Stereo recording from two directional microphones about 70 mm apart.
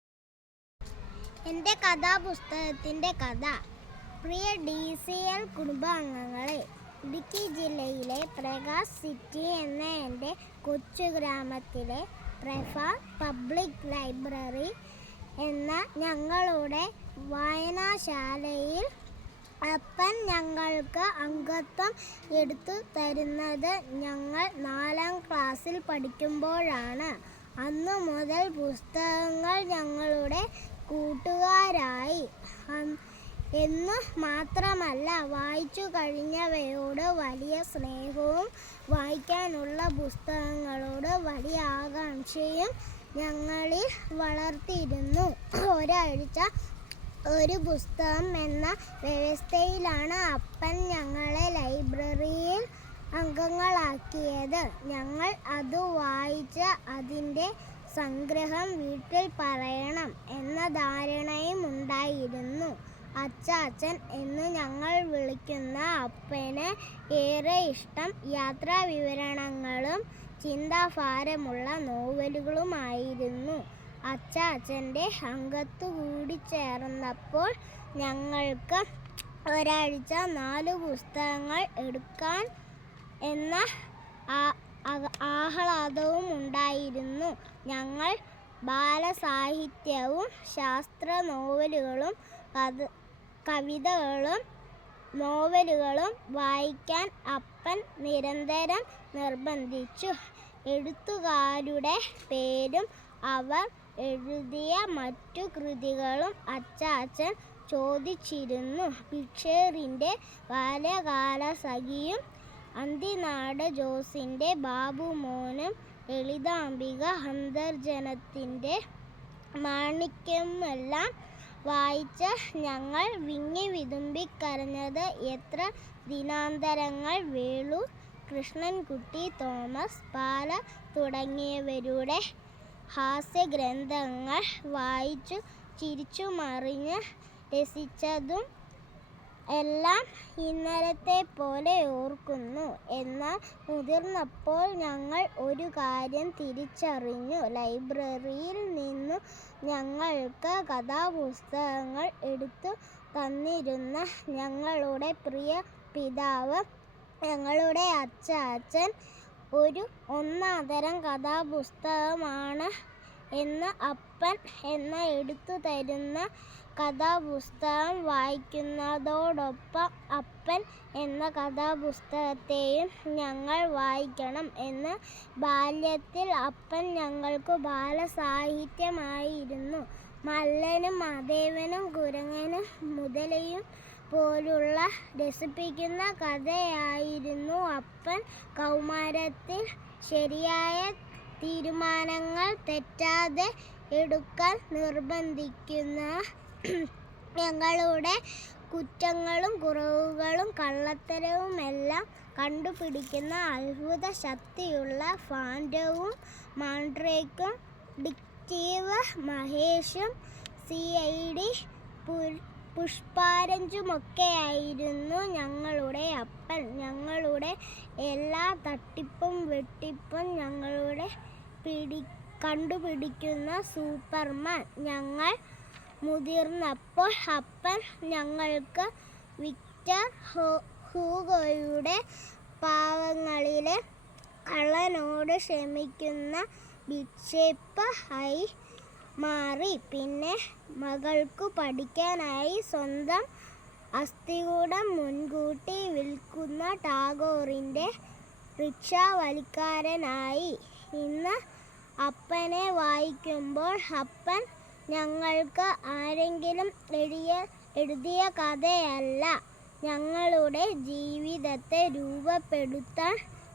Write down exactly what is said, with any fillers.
എൻ്റെ കഥാപുസ്തകത്തിൻ്റെ കഥ. പ്രിയ D C L കുടുംബാംഗങ്ങളെ, ഇടുക്കി ജില്ലയിലെ പ്രകാശ് സിറ്റി എന്ന എൻ്റെ കൊച്ചു ഗ്രാമത്തിലെ പ്രഫ പബ്ലിക് ലൈബ്രറി എന്ന ഞങ്ങളുടെ വായനാശാലയിൽ അപ്പൻ ഞങ്ങൾക്ക് അംഗത്വം എടുത്തു തരുന്നത് ഞങ്ങൾ നാലാം ക്ലാസ്സിൽ പഠിക്കുമ്പോഴാണ്. അന്നു മുതൽ പുസ്തകങ്ങൾ ഞങ്ങളുടെ കൂട്ടുകാരായി. എന്നു മാത്രമല്ല, വായിച്ചു കഴിഞ്ഞവയോട് വലിയ സ്നേഹവും വായിക്കാനുള്ള പുസ്തകങ്ങളോട് വലിയ ആകാംക്ഷയും ഞങ്ങളിൽ വളർത്തിയിരുന്നു. ഒരാഴ്ച ഒരു പുസ്തകം എന്ന വ്യവസ്ഥയിലാണ് അപ്പൻ ഞങ്ങളെ ലൈബ്രറിയിൽ അംഗങ്ങളാക്കിയത്. ഞങ്ങൾ അത് വായിച്ച് അതിൻ്റെ സംഗ്രഹം വീട്ടിൽ പറയണം എന്ന ധാരണയും ഉണ്ടായിരുന്നു. അച്ചാച്ചൻ എന്ന് ഞങ്ങൾ വിളിക്കുന്ന അപ്പന് ഏറെ ഇഷ്ടം യാത്രാ വിവരണങ്ങളും ചിന്താഭാരമുള്ള നോവലുകളുമായിരുന്നു. അച്ചാച്ചൻ്റെ അംഗത്തു കൂടി ചേർന്നപ്പോൾ ഞങ്ങൾക്ക് ഒരാഴ്ച നാല് പുസ്തകങ്ങൾ എടുക്കാൻ എന്ന ആഹ്ലാദവും ഉണ്ടായിരുന്നു. ഞങ്ങൾ ബാലസാഹിത്യവും ശാസ്ത്ര നോവലുകളും കവിതകളും നോവലുകളും വായിക്കാൻ അപ്പൻ നിരന്തരം നിർബന്ധിച്ചു. എഴുത്തുകാരുടെ പേരും അവർ എഴുതിയ മറ്റു കൃതികളും അച്ചാച്ചൻ ചോദിച്ചിരുന്നു. പിക്ഷേറിൻ്റെ ബാല്യകാല സഖിയും അന്തിനാട് ജോസിൻ്റെ ബാബുമോനും ലളിതാംബിക അന്തർജനത്തിൻ്റെ മാണിക്യമെല്ലാം വായിച്ച് ഞങ്ങൾ വിങ്ങി വിതുമ്പിക്കരഞ്ഞത് എത്ര ദിനാന്തരങ്ങൾ. വേളൂർ കൃഷ്ണൻകുട്ടി, തോമസ് പാല തുടങ്ങിയവരുടെ ഹാസ്യഗ്രന്ഥങ്ങൾ വായിച്ചു ചിരിച്ചു മറിഞ്ഞ് രസിച്ചതും എല്ലാം ഇന്നലത്തെ പോലെ ഓർക്കുന്നു. എന്നാൽ മുതിർന്നപ്പോൾ ഞങ്ങൾ ഒരു കാര്യം തിരിച്ചറിഞ്ഞു. ലൈബ്രറിയിൽ നിന്നു ഞങ്ങൾക്ക് കഥാപുസ്തകങ്ങൾ എടുത്തു തന്നിരുന്ന ഞങ്ങളുടെ പ്രിയ പിതാവ്, ഞങ്ങളുടെ അച്ചാച്ചൻ, ഒരു ഒന്നാന്തരം കഥാപുസ്തകമാണ് എന്ന് അപ്പൻ എന്ന എടുത്തു തരുന്ന കഥാപുസ്തകം വായിക്കുന്നതോടൊപ്പം അപ്പൻ എന്ന കഥാപുസ്തകത്തെയും ഞങ്ങൾ വായിക്കണം എന്ന് ബാല്യത്തിൽ അപ്പൻ ഞങ്ങൾക്ക് ബാലസാഹിത്യമായിരുന്നു. മല്ലനും മദേവനും കുരങ്ങനും മുതലയും പോലുള്ള രസിപ്പിക്കുന്ന കഥയായിരുന്നു അപ്പൻ കൗമാരത്തിൽ ശരിയായ തീരുമാനങ്ങൾ തെറ്റാതെ എടുക്കാൻ നിർബന്ധിക്കുന്ന ഞങ്ങളുടെ കുറ്റങ്ങളും കുറവുകളും കള്ളത്തരവുമെല്ലാം കണ്ടുപിടിക്കുന്ന അത്ഭുത ശക്തിയുള്ള ഫാൻറ്റവും മാൻഡ്രേക്കും ഡിറ്റക്റ്റീവ് മഹേഷും സി ഐ ഡി പുഷ്പാരഞ്ജുമൊക്കെയായിരുന്നു ഞങ്ങളുടെ അപ്പൻ. ഞങ്ങളുടെ എല്ലാ തട്ടിപ്പും വെട്ടിപ്പും ഞങ്ങളുടെ പിടി കണ്ടുപിടിക്കുന്ന സൂപ്പർമാൻ. ഞങ്ങൾ മുതിർന്നപ്പോൾ അപ്പൻ ഞങ്ങൾക്ക് വിക്ടർ ഹൂഗോയുടെ പാവങ്ങളിലെ കള്ളനോട് ക്ഷമിക്കുന്ന ബിഷപ്പ് ആയി മാറി. പിന്നെ മകൾക്കു പഠിക്കാനായി സ്വന്തം അസ്ഥികൂടം മുൻകൂട്ടി വിൽക്കുന്ന ടാഗോറിൻ്റെ റിക്ഷാവലിക്കാരനായി. ഇന്ന് അപ്പനെ വായിക്കുമ്പോൾ അപ്പൻ ഞങ്ങൾക്ക് ആരെങ്കിലും എഴുതിയ എഴുതിയ കഥയല്ല, ഞങ്ങളുടെ ജീവിതത്തെ രൂപപ്പെടുത്താൻ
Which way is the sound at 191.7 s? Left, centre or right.
Centre.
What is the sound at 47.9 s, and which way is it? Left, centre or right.
A child's voice, left.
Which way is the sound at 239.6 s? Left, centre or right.
Left.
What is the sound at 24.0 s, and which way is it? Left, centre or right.
A child's voice, left.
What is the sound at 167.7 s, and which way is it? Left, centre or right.
A child's voice, centre.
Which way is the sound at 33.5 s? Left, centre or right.
Left.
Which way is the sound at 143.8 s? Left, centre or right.
Left.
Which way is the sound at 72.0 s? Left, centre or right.
Left.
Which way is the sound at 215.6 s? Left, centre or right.
Left.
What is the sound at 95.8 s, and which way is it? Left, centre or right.
Speech, left.